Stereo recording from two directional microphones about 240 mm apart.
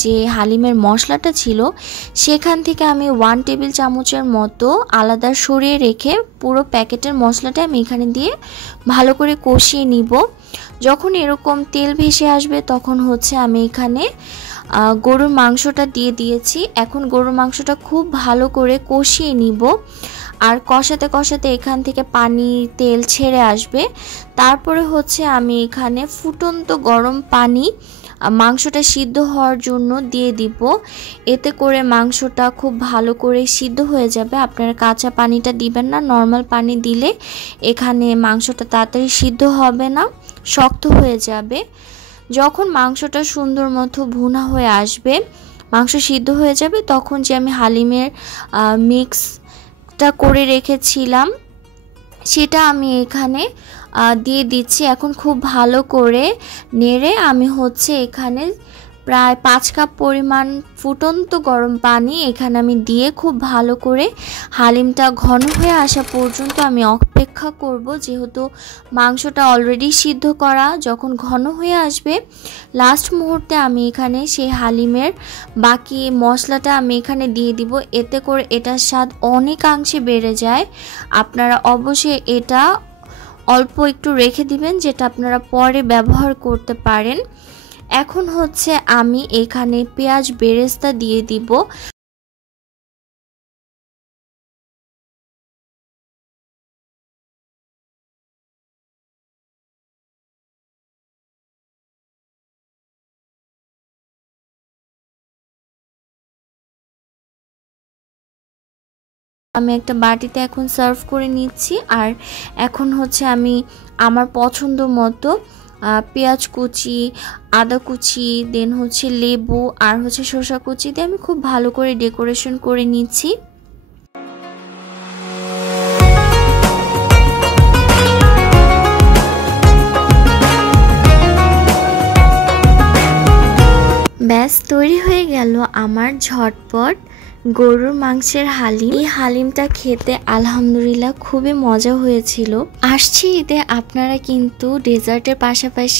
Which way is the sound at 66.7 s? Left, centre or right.
Right.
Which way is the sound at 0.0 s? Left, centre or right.
Right.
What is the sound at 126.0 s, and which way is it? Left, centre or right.
Music, centre.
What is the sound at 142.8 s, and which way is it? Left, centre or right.
A woman's voice, right.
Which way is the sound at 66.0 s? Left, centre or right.
Centre.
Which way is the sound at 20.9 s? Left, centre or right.
Right.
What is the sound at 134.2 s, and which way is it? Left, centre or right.
A woman's voice, right.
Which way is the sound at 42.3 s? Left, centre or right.
Right.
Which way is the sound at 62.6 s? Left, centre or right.
Right.